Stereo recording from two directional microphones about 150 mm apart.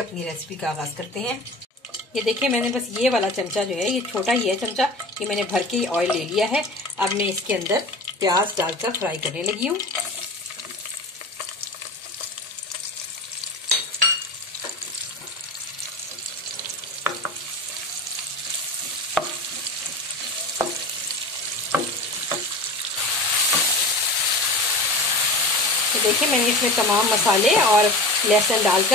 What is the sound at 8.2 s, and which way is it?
Speech, 25° right (ahead or behind).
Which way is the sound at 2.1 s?
5° right (ahead or behind).